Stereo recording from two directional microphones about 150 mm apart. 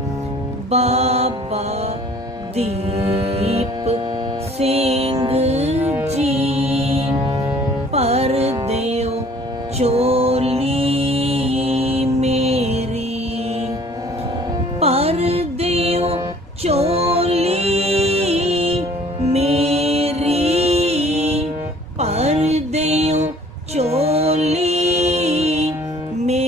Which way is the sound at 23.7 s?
45° right (ahead or behind).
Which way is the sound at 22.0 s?
45° right (ahead or behind).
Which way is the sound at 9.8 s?
45° right (ahead or behind).